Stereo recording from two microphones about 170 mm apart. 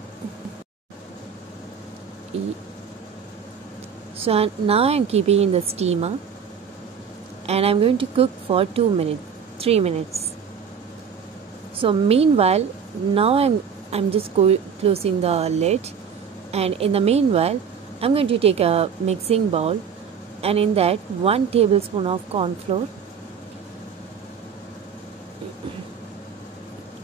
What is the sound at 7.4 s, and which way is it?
A woman's voice, 35° right (ahead or behind).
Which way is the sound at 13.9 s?
35° right (ahead or behind).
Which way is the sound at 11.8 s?
35° right (ahead or behind).